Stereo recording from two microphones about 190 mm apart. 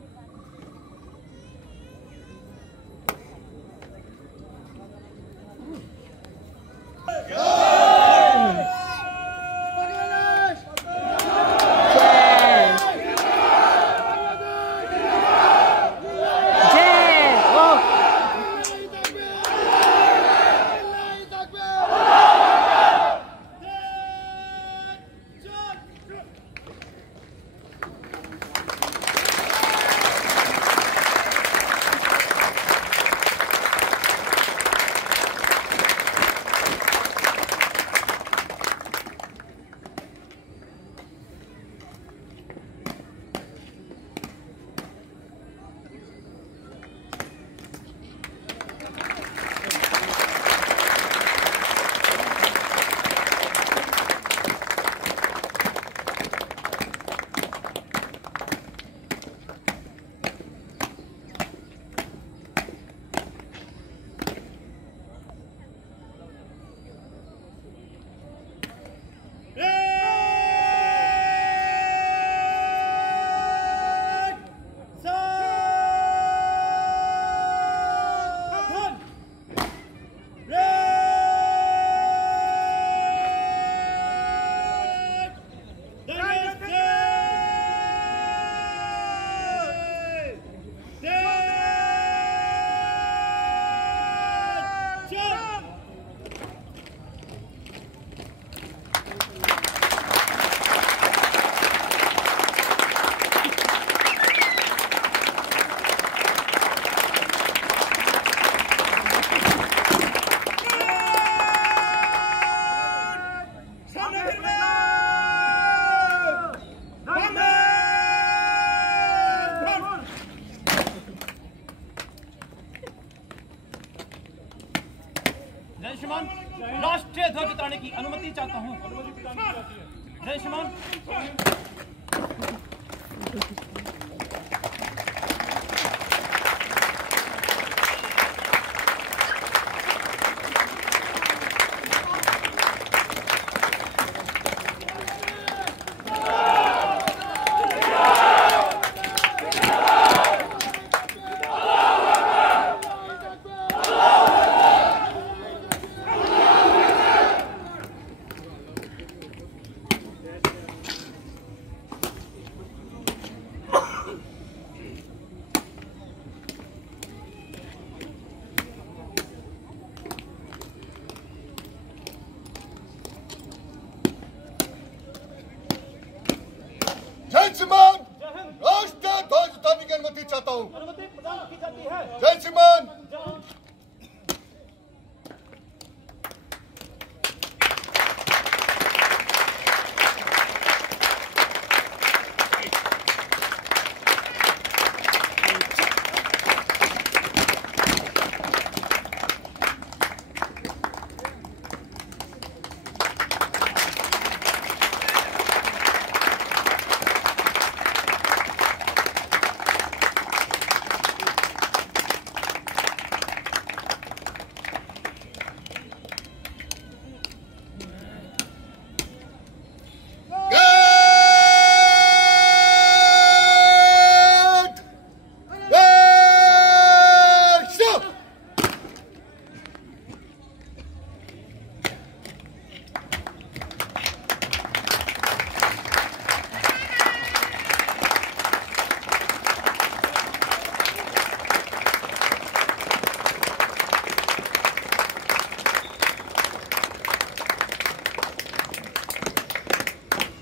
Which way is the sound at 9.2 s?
25° right (ahead or behind).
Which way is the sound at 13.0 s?
55° left (ahead or behind).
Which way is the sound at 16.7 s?
15° right (ahead or behind).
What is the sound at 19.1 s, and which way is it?
Battle cry, 45° left (ahead or behind).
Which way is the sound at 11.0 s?
55° left (ahead or behind).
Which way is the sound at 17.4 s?
50° left (ahead or behind).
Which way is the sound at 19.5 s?
45° left (ahead or behind).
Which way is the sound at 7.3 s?
25° right (ahead or behind).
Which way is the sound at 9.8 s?
60° left (ahead or behind).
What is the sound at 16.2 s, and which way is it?
Crowd, 35° left (ahead or behind).